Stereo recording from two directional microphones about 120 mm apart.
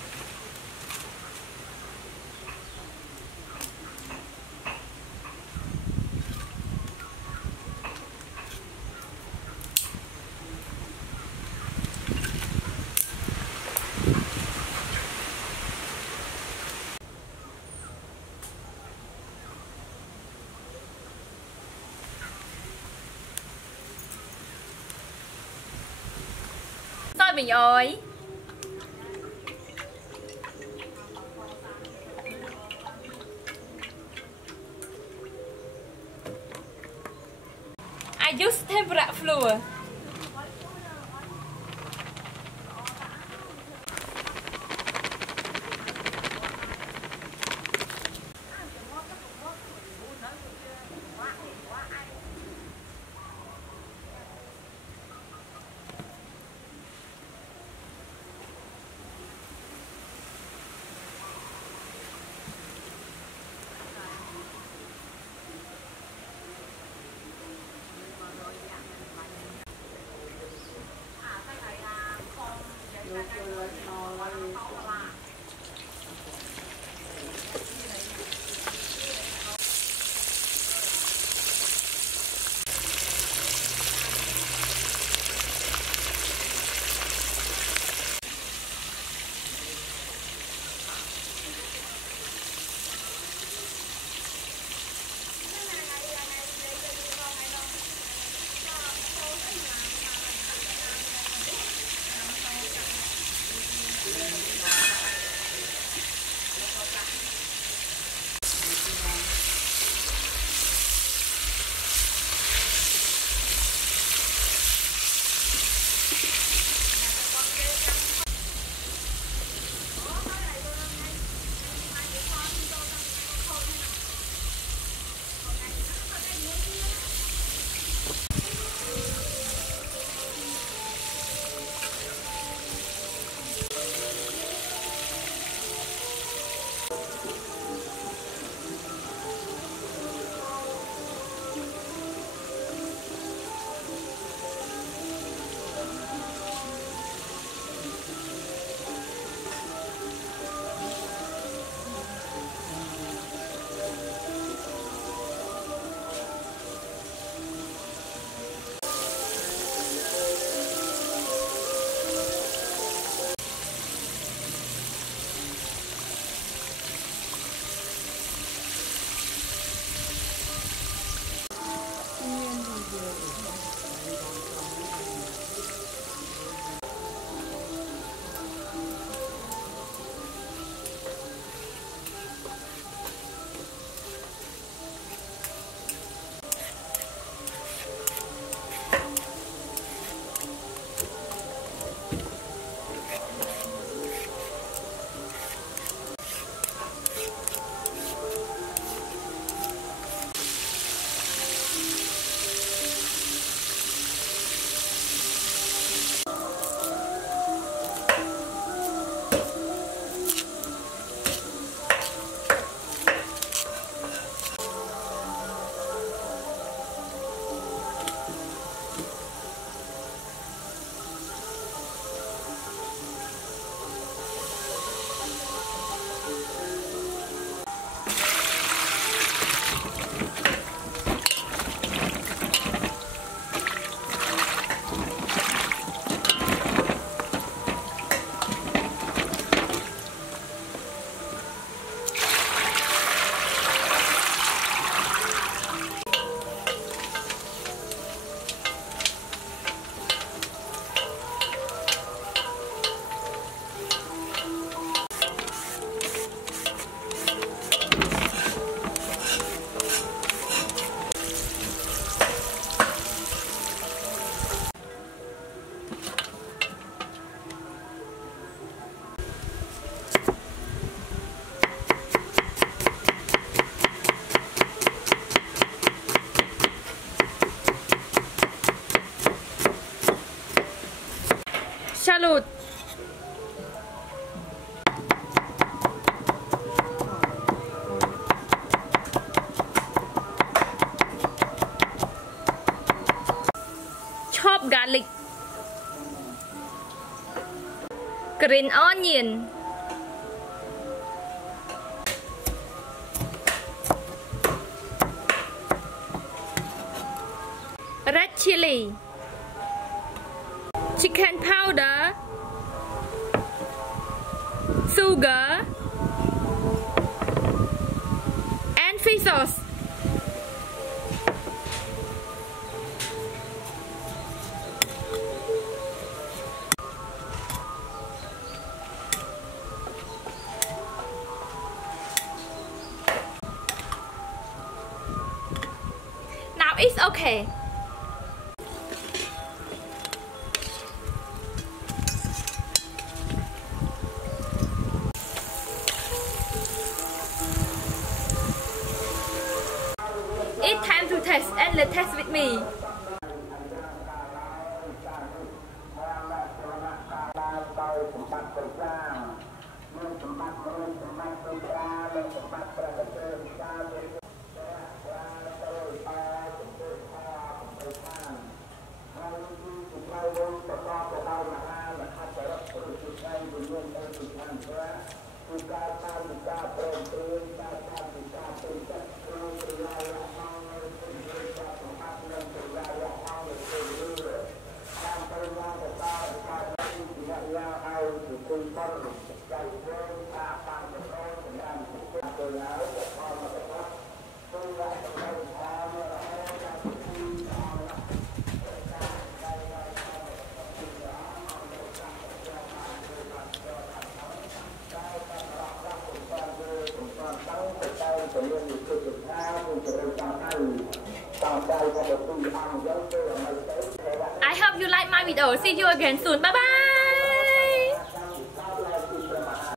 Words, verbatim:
Mình ơi I use tempera flour. Salut! Chop garlic, green onion, red chili, chicken powder, sugar, and fish sauce. Now it's okay. It's time to taste, and let's taste with me. I hope you like my video. See you again soon. Bye bye.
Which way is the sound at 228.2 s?
Centre (ahead or behind).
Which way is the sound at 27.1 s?
Centre (ahead or behind).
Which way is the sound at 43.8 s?
5° left (ahead or behind).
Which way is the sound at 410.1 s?
Centre (ahead or behind).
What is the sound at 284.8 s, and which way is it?
Chopping, 5° right (ahead or behind).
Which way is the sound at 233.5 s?
5° right (ahead or behind).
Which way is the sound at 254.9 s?
Centre (ahead or behind).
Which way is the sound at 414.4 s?
Centre (ahead or behind).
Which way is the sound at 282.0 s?
15° left (ahead or behind).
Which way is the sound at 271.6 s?
Centre (ahead or behind).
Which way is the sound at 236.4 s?
Centre (ahead or behind).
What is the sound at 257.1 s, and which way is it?
Music, 5° right (ahead or behind).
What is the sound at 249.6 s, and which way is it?
Stir, centre (ahead or behind).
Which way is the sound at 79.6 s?
25° right (ahead or behind).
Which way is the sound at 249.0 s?
Centre (ahead or behind).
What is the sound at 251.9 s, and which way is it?
Frying, centre (ahead or behind).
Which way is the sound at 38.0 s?
Centre (ahead or behind).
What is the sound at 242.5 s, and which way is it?
Water, centre (ahead or behind).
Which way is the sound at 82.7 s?
Centre (ahead or behind).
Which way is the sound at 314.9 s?
15° right (ahead or behind).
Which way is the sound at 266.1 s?
10° right (ahead or behind).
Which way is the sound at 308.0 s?
15° right (ahead or behind).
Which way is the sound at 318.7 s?
15° right (ahead or behind).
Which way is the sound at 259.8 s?
Centre (ahead or behind).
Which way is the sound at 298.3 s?
10° left (ahead or behind).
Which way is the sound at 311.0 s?
15° right (ahead or behind).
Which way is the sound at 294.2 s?
15° left (ahead or behind).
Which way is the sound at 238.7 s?
5° right (ahead or behind).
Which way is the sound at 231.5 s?
Centre (ahead or behind).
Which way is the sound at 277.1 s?
Centre (ahead or behind).